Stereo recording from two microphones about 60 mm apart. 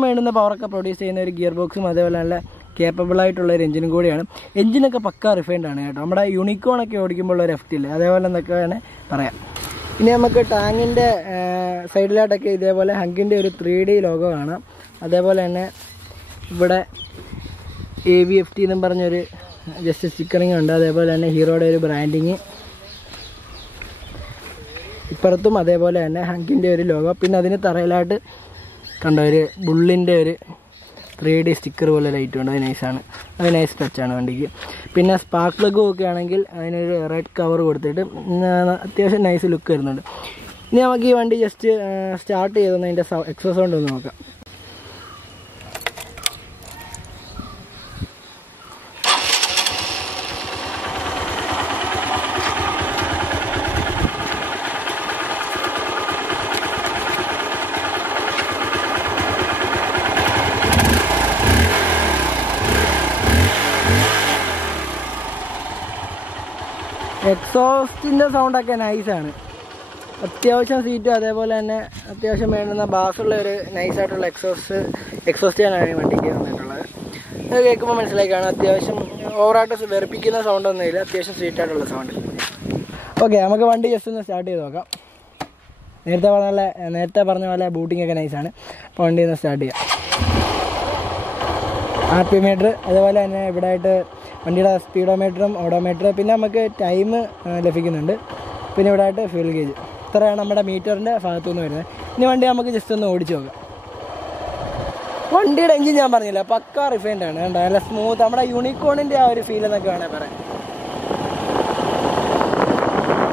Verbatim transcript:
വേണ്ടുന്ന പവറൊക്കെ പ്രൊഡ്യൂസ് ചെയ്യുന്ന ഒരു ഗിയർ ബോക്സും അതേപോലെ നല്ല കേപ്പബിൾ ആയിട്ടുള്ള ഒരു എഞ്ചിനും കൂടിയാണ്. എഞ്ചിനൊക്കെ പക്ക റിഫൈൻഡ് ആണ് കേട്ടോ. നമ്മുടെ യൂണിക്കോണൊക്കെ ഓടിക്കുമ്പോൾ ഒരു എഫക്റ്റ് ഇല്ല, അതേപോലെ എന്നൊക്കെയാണ് പറയാം. ഇനി നമുക്ക് ടാങ്കിൻ്റെ സൈഡിലായിട്ടൊക്കെ ഇതേപോലെ ഹങ്കിൻ്റെ ഒരു ത്രീ ഡി ലോഗോ കാണാം. അതേപോലെ തന്നെ ഇവിടെ എ വി എഫ് ടി എന്നും പറഞ്ഞൊരു ജസ്റ്റ് സ്റ്റിക്കറിങ് ഉണ്ട്. അതേപോലെ തന്നെ ഹീറോയുടെ ഒരു ബ്രാൻഡിങ് ഇപ്പുറത്തും, അതേപോലെ തന്നെ ഹങ്കിൻ്റെ ഒരു ലോഗോ. പിന്നെ അതിന് തറയിലായിട്ട് കണ്ട ഒരു ബുള്ളിൻ്റെ ഒരു ത്രീ ഡി സ്റ്റിക്കർ പോലെ ലൈറ്റ് ഉണ്ട്. അത് നൈസാണ്, അത് നൈസ് ടച്ചാണ് വണ്ടിക്ക്. പിന്നെ സ്പാർക്ക് പ്ലഗ് ഒക്കെ ആണെങ്കിൽ അതിനൊരു റെഡ് കവർ കൊടുത്തിട്ട് അത്യാവശ്യം നൈസ് ലുക്ക് വരുന്നുണ്ട്. ഇനി നമുക്ക് ഈ വണ്ടി ജസ്റ്റ് സ്റ്റാർട്ട് ചെയ്തൊന്ന് അതിൻ്റെ എക്സോ സൗണ്ട് ഒന്ന് നോക്കാം. എക്സോസ്റ്റിൻ്റെ സൗണ്ടൊക്കെ നൈസാണ്. അത്യാവശ്യം സീറ്റും അതേപോലെ തന്നെ അത്യാവശ്യം വേണ്ടുന്ന ബാസുള്ള ഒരു നൈസായിട്ടുള്ള എക്സോസ്റ്റ് എക്സോസ്റ്റ് ചെയ്യാനാണ് ഈ വണ്ടിക്ക് വന്നിട്ടുള്ളത്. അത് കേൾക്കുമ്പോൾ മനസ്സിലായി കാണാം. അത്യാവശ്യം ഓവറായിട്ട് വെറുപ്പിക്കുന്ന സൗണ്ടൊന്നുമില്ല, അത്യാവശ്യം സ്വീറ്റായിട്ടുള്ള സൗണ്ട്. ഓക്കെ, നമുക്ക് വണ്ടി ജസ്റ്റ് ഒന്ന് സ്റ്റാർട്ട് ചെയ്ത് നോക്കാം. നേരത്തെ പറഞ്ഞ നേരത്തെ പറഞ്ഞ പോലെ ബൂട്ടിംഗ് ഒക്കെ നൈസാണ്. അപ്പോൾ വണ്ടി ഒന്ന് സ്റ്റാർട്ട് ചെയ്യാം. ആർ പി മീറ്റർ, അതുപോലെ തന്നെ ഇവിടെ ആയിട്ട് വണ്ടിയുടെ സ്പീഡോമീറ്ററും ഓഡോമീറ്റർ, പിന്നെ നമുക്ക് ടൈം ലഭിക്കുന്നുണ്ട്. പിന്നെ ഇവിടെ ആയിട്ട് ഫ്യൂൽ ഗേജ്. ഇത്രയാണ് നമ്മുടെ മീറ്ററിൻ്റെ ഭാഗത്തുനിന്ന് വരുന്നത്. ഇനി വണ്ടി നമുക്ക് ജസ്റ്റ് ഒന്ന് ഓടിച്ച് നോക്കാം. വണ്ടിയുടെ എഞ്ചിൻ ഞാൻ പറഞ്ഞില്ല, പക്ക റിഫൈൻഡ് ആണ്. കണ്ടോ, നല്ല സ്മൂത്ത്, നമ്മുടെ യൂണിക്കോണിൻ്റെ ആ ഒരു ഫീൽ എന്നൊക്കെ വേണേൽ പറയാം.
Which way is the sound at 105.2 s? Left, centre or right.
Left.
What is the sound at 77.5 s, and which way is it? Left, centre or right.
Speech, right.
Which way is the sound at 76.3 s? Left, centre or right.
Left.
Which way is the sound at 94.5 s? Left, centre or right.
Left.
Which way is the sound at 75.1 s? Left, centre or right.
Left.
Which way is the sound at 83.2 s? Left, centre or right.
Left.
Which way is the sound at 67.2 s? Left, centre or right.
Left.